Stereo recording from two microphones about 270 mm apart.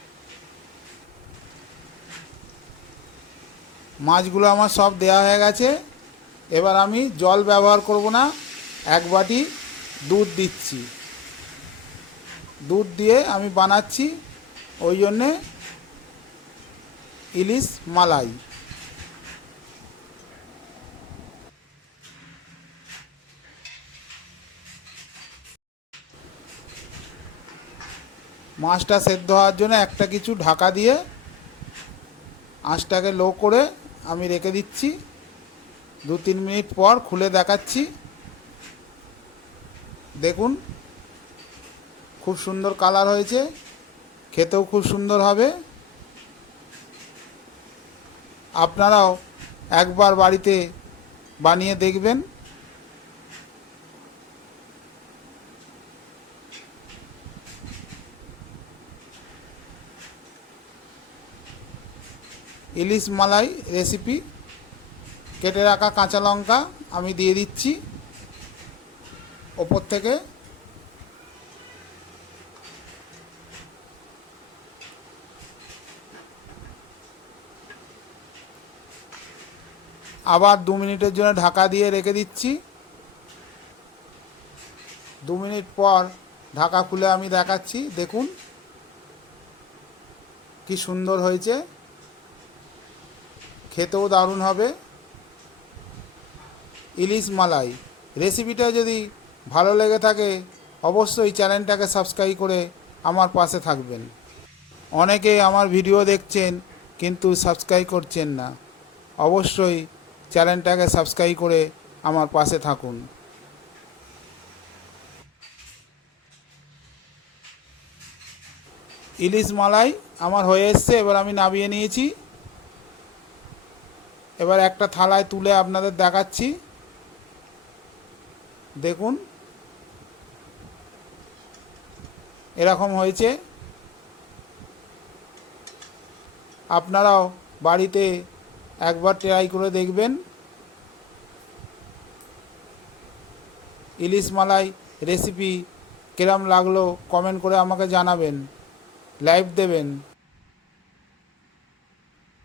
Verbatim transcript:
মাছগুলো আমার সব দেয়া হয়ে গেছে। এবার আমি জল ব্যবহার করব না, এক বাটি দুধ দিচ্ছি। দুধ দিয়ে আমি বানাচ্ছি, ওই জন্যে ইলিশ মালাই। মাছটা সেদ্ধ হওয়ার জন্য একটা কিছু ঢাকা দিয়ে আঁচটাকে লো করে আমি রেখে দিচ্ছি। দু তিন মিনিট পর খুলে দেখাচ্ছি। দেখুন খুব সুন্দর কালার হয়েছে, খেতেও খুব সুন্দর হবে। আপনারাও একবার বাড়িতে বানিয়ে দেখবেন। ইলিশ মালাই রেসিপি। কেটে রাখা কাঁচা লঙ্কা আমি দিয়ে দিচ্ছি ওপর থেকে। আবার দু মিনিটের জন্য ঢাকা দিয়ে রেখে দিচ্ছি। দু মিনিট পর ঢাকা খুলে আমি দেখাচ্ছি। দেখুন কি সুন্দর হয়েছে, খেতেও দারুণ হবে। ইলিশ মালাই রেসিপিটা যদি ভালো লেগে থাকে অবশ্যই চ্যানেলটাকে সাবস্ক্রাইব করে আমার পাশে থাকবেন। অনেকেই আমার ভিডিও দেখছেন কিন্তু সাবস্ক্রাইব করছেন না, অবশ্যই চ্যানেলটাকে সাবস্ক্রাইব করে আমার পাশে থাকুন। ইলিশ মালাই আমার হয়ে এসছে, এবার আমি নামিয়ে নিয়েছি। এবার একটা থালায় তুলে আপনাদের দেখাচ্ছি। দেখুন এরকম হয়েছে। আপনারাও বাড়িতে একবার ট্রাই করে দেখবেন। ইলিশ মালাই রেসিপি কিরম লাগলো কমেন্ট করে আমাকে জানাবেন, লাইক দেবেন।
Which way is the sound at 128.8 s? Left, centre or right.
Centre.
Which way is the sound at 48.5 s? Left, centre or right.
Left.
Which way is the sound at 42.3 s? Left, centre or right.
Centre.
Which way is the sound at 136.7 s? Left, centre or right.
Left.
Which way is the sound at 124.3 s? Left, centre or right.
Left.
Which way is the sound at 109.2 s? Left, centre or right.
Left.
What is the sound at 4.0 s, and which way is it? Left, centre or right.
Speech, left.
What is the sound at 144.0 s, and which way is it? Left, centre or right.
A man's voice, centre.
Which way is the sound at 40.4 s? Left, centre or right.
Centre.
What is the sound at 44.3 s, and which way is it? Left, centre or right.
A woman's voice, left.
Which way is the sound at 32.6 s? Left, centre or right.
Left.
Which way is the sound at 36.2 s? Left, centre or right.
Left.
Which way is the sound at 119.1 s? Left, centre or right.
Left.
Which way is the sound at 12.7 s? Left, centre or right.
Left.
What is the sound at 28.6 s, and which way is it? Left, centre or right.
Speech, left.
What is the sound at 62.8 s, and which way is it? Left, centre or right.
A woman's voice, left.